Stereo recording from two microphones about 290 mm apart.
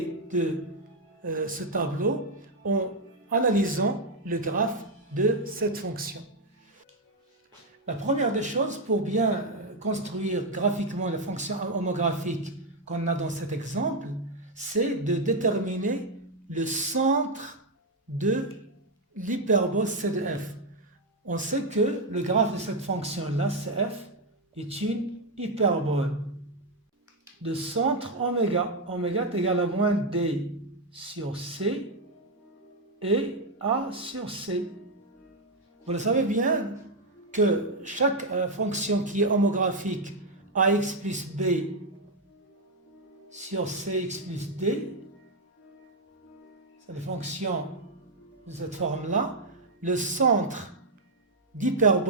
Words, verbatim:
de euh, ce tableau en analysant le graphe de cette fonction. La première des choses, pour bien construire graphiquement la fonction homographique qu'on a dans cet exemple, c'est de déterminer le centre de l'hyperbole C de f. On sait que le graphe de cette fonction-là, C f, est une hyperbole de centre oméga. Oméga est égal à moins D sur C et A sur C. Vous le savez bien que chaque euh, fonction qui est homographique ax plus b sur cx plus d, c'est des fonctions de cette forme-là, le centre d'hyperbole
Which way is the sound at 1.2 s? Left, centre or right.
Right.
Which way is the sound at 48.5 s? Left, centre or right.
Right.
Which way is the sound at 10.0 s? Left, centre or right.
Right.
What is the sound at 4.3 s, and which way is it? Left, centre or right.
A man's voice, right.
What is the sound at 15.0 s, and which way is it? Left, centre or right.
A man's voice, right.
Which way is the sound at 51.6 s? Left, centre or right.
Right.